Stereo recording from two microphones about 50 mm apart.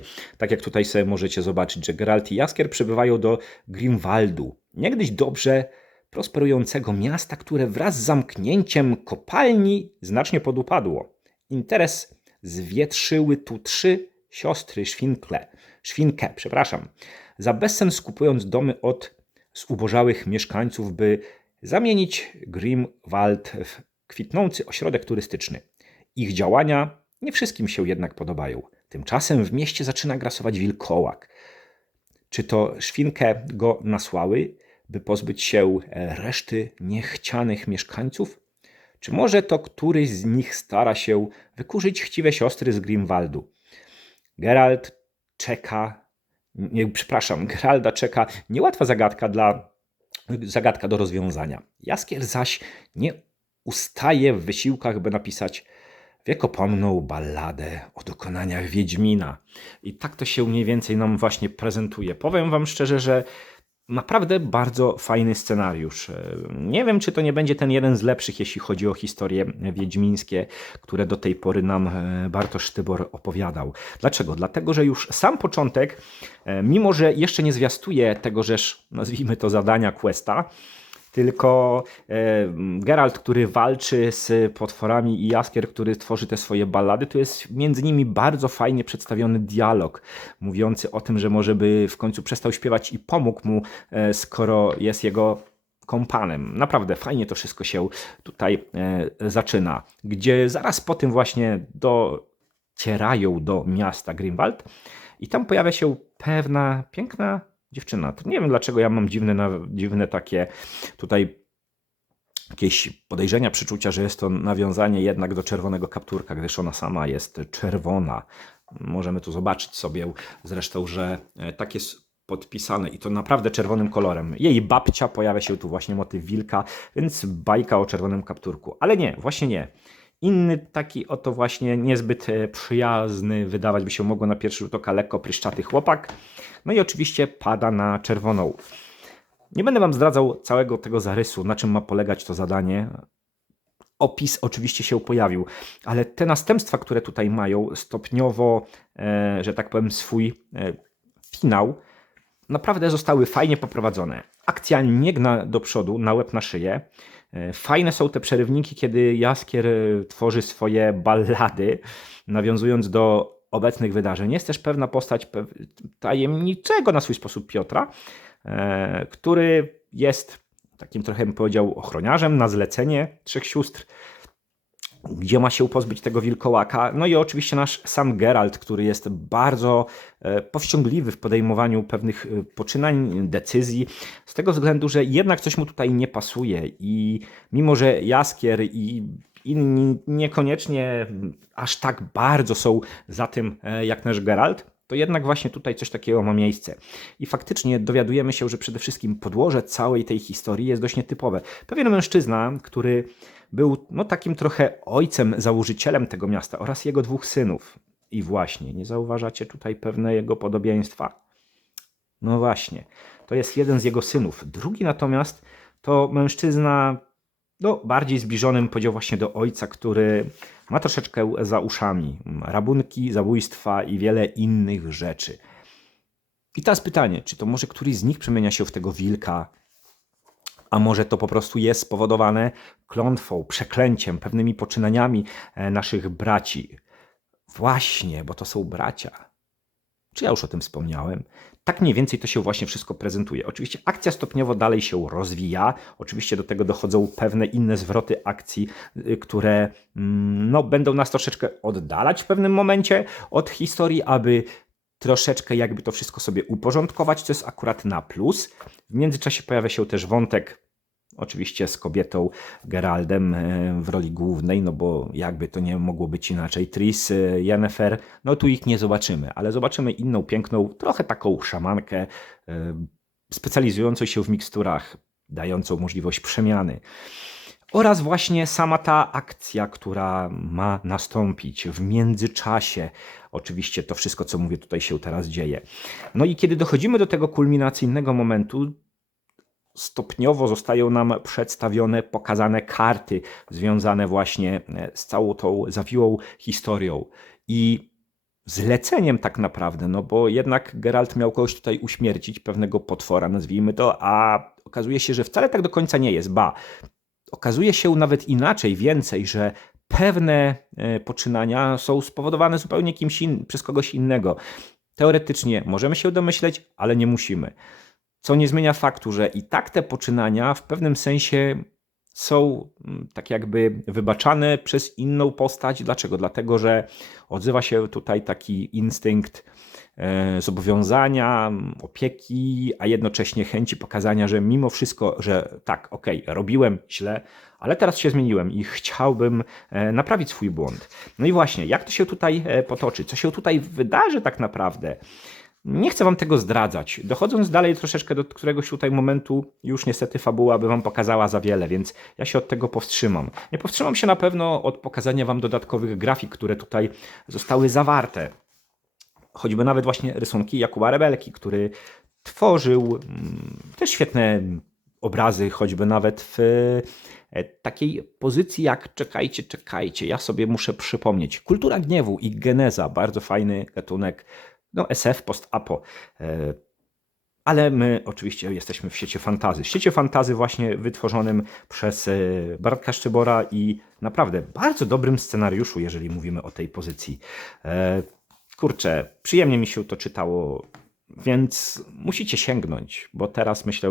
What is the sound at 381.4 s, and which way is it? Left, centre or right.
Speech, left.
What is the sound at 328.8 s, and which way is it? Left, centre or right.
Speech, left.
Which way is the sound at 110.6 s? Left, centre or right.
Left.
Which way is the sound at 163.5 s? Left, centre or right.
Left.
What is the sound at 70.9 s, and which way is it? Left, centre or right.
Speech, left.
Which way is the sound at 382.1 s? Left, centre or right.
Left.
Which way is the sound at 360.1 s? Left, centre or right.
Left.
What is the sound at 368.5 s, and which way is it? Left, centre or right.
Speech, centre.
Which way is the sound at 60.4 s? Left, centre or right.
Left.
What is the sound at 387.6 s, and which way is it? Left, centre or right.
Speech, left.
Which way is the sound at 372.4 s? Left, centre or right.
Left.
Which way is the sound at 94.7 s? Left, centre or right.
Left.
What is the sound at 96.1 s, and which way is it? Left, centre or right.
Speech, left.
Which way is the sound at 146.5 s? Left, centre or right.
Left.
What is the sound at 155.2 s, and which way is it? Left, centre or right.
Speech, left.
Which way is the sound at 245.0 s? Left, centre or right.
Left.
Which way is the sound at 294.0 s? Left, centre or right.
Left.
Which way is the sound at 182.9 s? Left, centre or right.
Left.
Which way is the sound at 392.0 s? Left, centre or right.
Left.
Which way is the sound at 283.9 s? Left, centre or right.
Left.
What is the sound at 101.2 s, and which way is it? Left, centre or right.
Speech, left.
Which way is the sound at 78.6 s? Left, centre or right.
Left.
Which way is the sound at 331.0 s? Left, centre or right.
Left.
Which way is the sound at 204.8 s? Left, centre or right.
Left.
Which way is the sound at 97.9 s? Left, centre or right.
Centre.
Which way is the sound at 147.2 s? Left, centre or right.
Left.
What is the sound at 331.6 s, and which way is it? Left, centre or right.
Speech, left.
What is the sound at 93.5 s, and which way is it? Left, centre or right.
Speech, left.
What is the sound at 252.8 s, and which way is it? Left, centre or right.
Speech, left.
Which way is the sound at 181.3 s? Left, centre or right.
Left.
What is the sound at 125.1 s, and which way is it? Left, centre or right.
Speech, left.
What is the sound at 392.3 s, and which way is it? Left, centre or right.
Speech, left.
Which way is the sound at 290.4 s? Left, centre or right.
Left.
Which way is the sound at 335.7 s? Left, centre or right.
Left.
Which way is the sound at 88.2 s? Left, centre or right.
Left.